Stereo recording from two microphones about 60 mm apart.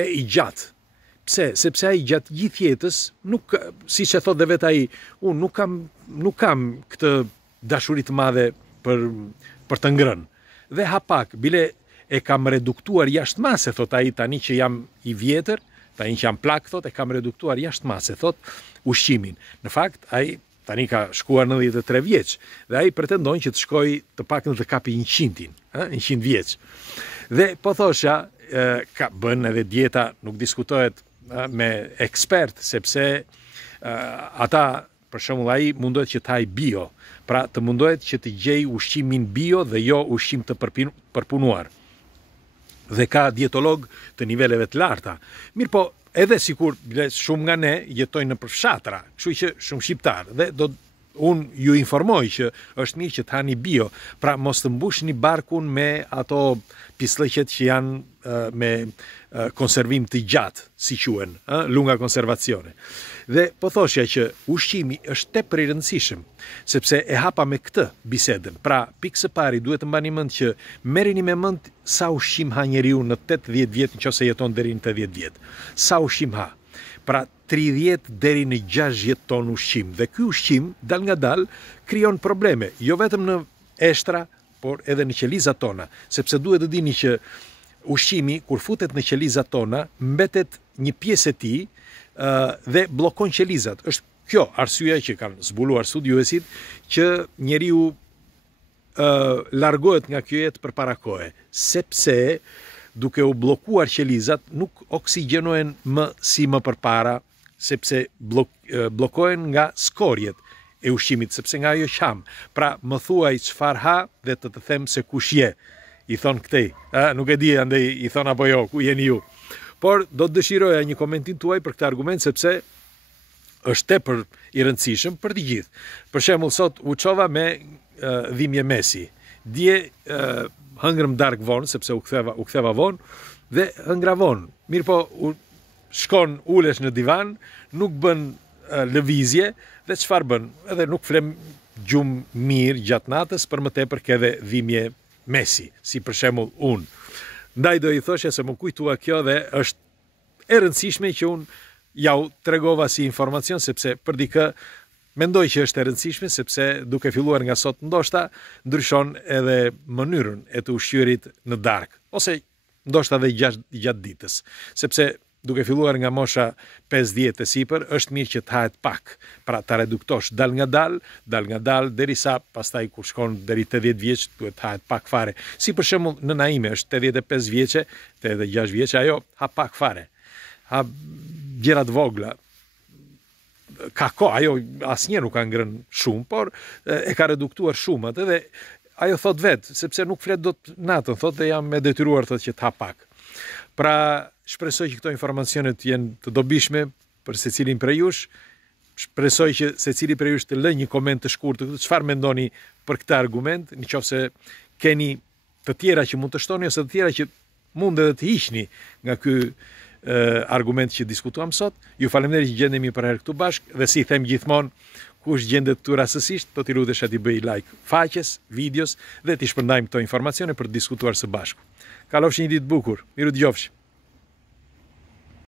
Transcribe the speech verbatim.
i gjatë. Pse? Sepse ai gjatë gjithë jetës, nuk, siç e thotë vetë ai, unë nuk kam, nuk kam këtë dashuri të madhe për, për të ngrënë. Dhe hapak, bile e kam reduktuar jashtë mase, thot ai tani që jam i vjetër, tani që jam plak, thot, e kam reduktuar jashtë mase, thot, ushqimin. Në fakt, ai tani ka shkuar nëntëdhjetë e tre vjeç, dhe ai pretendon që të shkoj të paktën të kapi njëqind, njëqind vjeç. Dhe po thosha, ka bën edhe dieta, nuk diskutohet me ekspert, sepse ata, për shembull, ai mundohet që të haj bio, pra të mundohet që të gjej ushqimin bio dhe jo ushqim të përpunuar. Dhe ka dietolog të niveleve të larta. Mirë po, edhe sikur shumë nga ne jetojnë në përfshatra, kështu që shumë shqiptar, dhe do unë ju informoj që është mirë që të hani bio, pra mos të mbushni barkun me ato pislëqet që janë uh, me uh, konservim të gjatë, si quhen, uh, lunga konservacione. Dhe po thoshja që ushqimi është tepër i rëndësishëm, sepse e hapa me këtë bisedën. Pra, pikë së pari duhet të mbani mend që merreni me mend sa ushqim ha njeriu në tetëdhjetë vjet nëse jeton deri në tetëdhjetë vjet. Sa ushqim ha? Pra tridhjetë deri në gjashtëdhjetë ton ushqim. Dhe ky ushqim dal nga dal krijon probleme, jo vetëm në eshtra, por edhe në qelizat tona, sepse duhet të dini që ushqimi kur futet në qelizat tona mbetet një pjesë e tij uh, dhe bllokon qelizat. Është kjo arsyeja që kanë zbuluar studiuesit që njeriu uh, largohet nga kjo jetë përpara kohe, sepse duke u bllokuar qelizat nuk oksigjenohen më si më përpara, sepse blok, bllokohen nga skorjet e ushqimit, sepse nga ajo qam. Pra më thuaj çfarë ha dhe të të them se kush je. I thon këtej, a, nuk e di andaj i thon apo jo, ku jeni ju. Por do të dëshiroja një komentin tuaj për këtë argument, sepse është tepër i rëndësishëm për të gjithë. Për shembull, sot u çova me uh, dhimbje mesi. Dje uh, hëngrëm darkë vonë, sepse u ktheva, u ktheva vonë, dhe hëngra vonë. Mirë po, u shkon ulesh në divan, nuk bën uh, lëvizje, dhe çfarë bën? Edhe nuk flem gjumë mirë gjatë natës, për më tepër ke edhe dhimbje mesi, si për shembull unë. Ndaj do i thoshe se më kujtua kjo dhe është e rëndësishme që unë ja u tregova si informacion, sepse për dikë mendoj që është e rëndësishme, sepse duke filluar nga sot ndoshta ndryshon edhe mënyrën e të ushqyerit në darkë, ose ndoshta edhe gjatë ditës, sepse duke filluar nga mosha pesëdhjetë e sipër, është mirë që të hahet pak, pra ta reduktosh dal nga dal, dal nga dal, derisa pastaj kur shkon deri tetëdhjetë vjeç, duhet të hahet pak fare. Si për shembull nëna ime është tetëdhjetë e pesë vjeçe, tetëdhjetë e gjashtë vjeçe, ajo ha pak fare. Ha gjëra të vogla. Ka ko, ajo asnjëherë nuk ka ngrënë shumë, por e ka reduktuar shumë atë dhe ajo thot vetë, sepse nuk flet dot natën, thot dhe jam e detyruar thot që të ha pak. Pra shpresoj që këto informacionet jenë të dobishme për secilin prej jush. Shpresoj që secili prej jush të lënë një koment të shkurtër, çfarë mendoni për këtë argument, nëse keni të tjera që mund të shtoni ose të tjera që mund edhe të hiqni nga ky Uh, argument që diskutuam sot. Ju faleminderit që gjendemi për herë këtu bashkë dhe si them gjithmonë, kush gjendet këtu rastësisht, do t'i lutesh aty bëj like faqes, videos dhe t'i shpërndajmë këto informacione për të diskutuar së bashku. Kalofshi një ditë bukur. Miru dëgjofshi.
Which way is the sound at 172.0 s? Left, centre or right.
Left.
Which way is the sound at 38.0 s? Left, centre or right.
Left.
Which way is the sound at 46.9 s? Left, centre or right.
Left.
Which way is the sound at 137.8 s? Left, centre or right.
Left.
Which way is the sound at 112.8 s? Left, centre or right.
Left.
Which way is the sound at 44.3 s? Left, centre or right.
Left.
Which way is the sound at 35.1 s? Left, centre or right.
Left.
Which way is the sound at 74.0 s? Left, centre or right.
Left.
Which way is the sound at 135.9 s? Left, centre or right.
Left.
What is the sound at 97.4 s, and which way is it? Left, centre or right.
Speech, left.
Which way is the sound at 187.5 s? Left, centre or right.
Left.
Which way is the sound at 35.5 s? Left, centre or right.
Left.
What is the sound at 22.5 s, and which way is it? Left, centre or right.
Speech, left.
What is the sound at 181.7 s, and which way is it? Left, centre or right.
Speech, left.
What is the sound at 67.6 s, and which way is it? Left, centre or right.
Speech, left.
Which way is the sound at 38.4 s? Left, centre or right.
Left.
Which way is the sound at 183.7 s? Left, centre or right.
Left.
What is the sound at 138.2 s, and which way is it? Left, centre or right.
Speech, left.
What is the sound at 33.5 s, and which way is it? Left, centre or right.
Speech, left.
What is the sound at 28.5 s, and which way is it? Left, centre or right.
Speech, left.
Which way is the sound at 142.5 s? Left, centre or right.
Left.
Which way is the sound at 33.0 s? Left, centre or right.
Left.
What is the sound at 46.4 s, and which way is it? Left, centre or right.
Speech, left.